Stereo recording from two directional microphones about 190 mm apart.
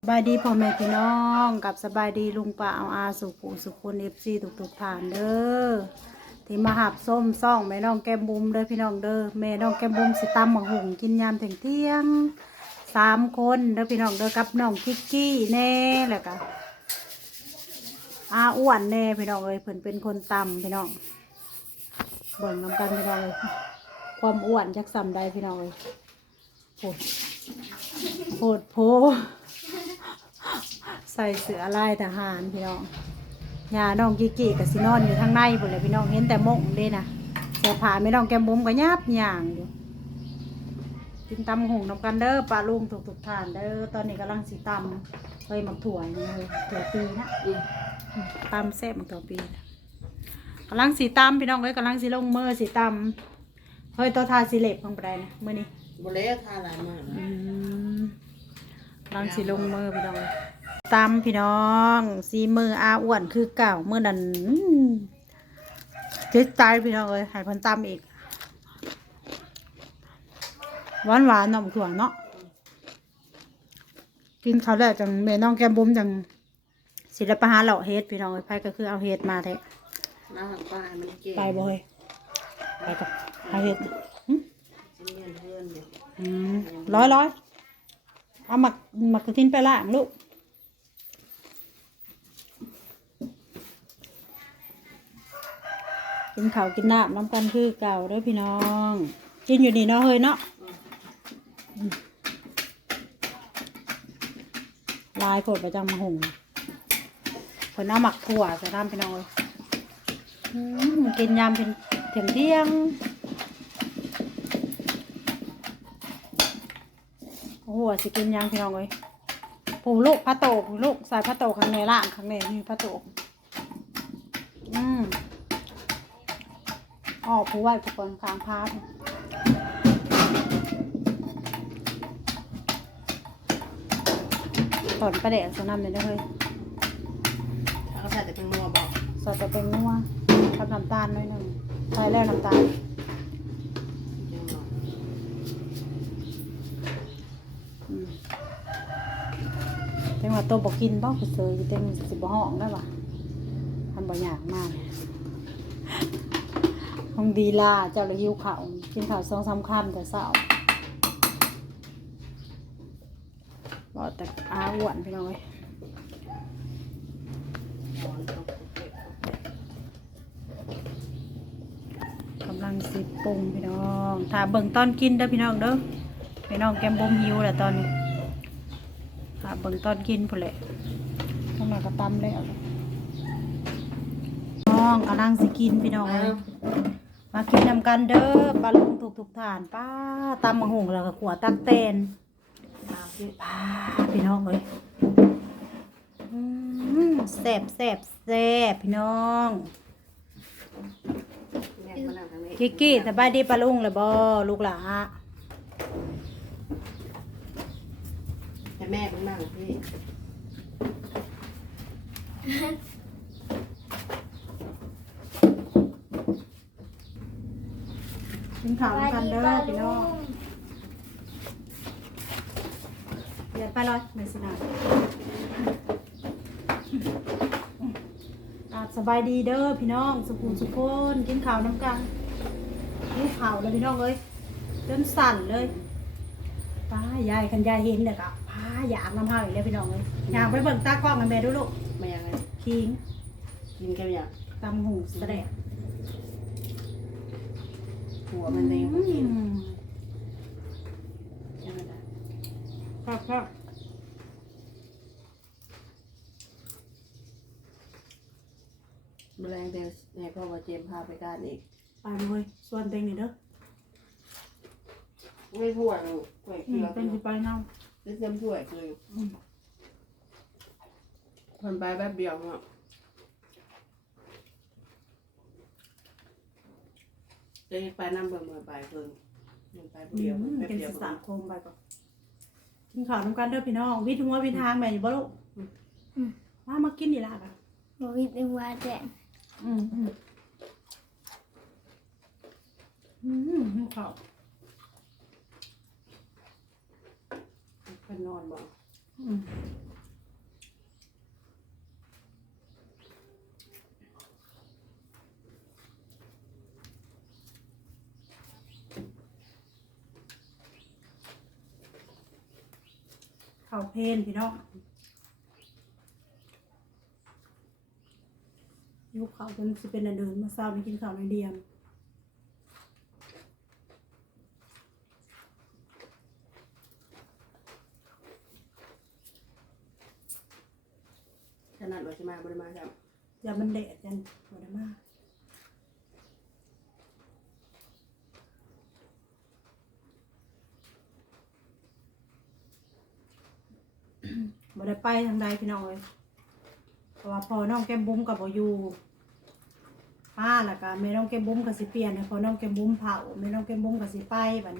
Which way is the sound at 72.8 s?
20° right (ahead or behind).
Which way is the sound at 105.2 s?
30° right (ahead or behind).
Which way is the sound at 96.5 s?
25° right (ahead or behind).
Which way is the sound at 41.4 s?
5° right (ahead or behind).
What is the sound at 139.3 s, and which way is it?
Speech, 20° right (ahead or behind).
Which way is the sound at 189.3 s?
5° left (ahead or behind).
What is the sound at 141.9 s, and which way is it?
Music, 20° right (ahead or behind).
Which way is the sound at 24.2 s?
30° left (ahead or behind).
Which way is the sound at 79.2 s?
15° right (ahead or behind).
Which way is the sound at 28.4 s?
25° left (ahead or behind).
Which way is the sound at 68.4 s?
25° right (ahead or behind).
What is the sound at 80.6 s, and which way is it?
Speech, 35° right (ahead or behind).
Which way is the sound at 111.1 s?
5° right (ahead or behind).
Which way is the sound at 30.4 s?
15° left (ahead or behind).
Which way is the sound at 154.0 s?
15° right (ahead or behind).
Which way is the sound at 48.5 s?
5° right (ahead or behind).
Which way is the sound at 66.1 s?
20° right (ahead or behind).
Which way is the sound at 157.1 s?
15° right (ahead or behind).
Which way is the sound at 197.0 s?
Centre (ahead or behind).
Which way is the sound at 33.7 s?
10° right (ahead or behind).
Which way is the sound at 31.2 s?
5° right (ahead or behind).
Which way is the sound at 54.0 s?
15° right (ahead or behind).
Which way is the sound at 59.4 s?
Centre (ahead or behind).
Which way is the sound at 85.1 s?
35° right (ahead or behind).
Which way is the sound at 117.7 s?
Centre (ahead or behind).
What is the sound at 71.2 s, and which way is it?
Speech, 20° right (ahead or behind).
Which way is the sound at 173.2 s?
5° right (ahead or behind).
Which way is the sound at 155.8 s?
10° right (ahead or behind).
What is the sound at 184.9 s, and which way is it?
Speech, 5° left (ahead or behind).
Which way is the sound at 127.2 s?
15° right (ahead or behind).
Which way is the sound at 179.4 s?
Centre (ahead or behind).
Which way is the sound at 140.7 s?
15° right (ahead or behind).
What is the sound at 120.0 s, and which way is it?
Speech, 10° right (ahead or behind).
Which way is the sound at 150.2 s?
15° right (ahead or behind).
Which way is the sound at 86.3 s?
15° right (ahead or behind).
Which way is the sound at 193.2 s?
5° left (ahead or behind).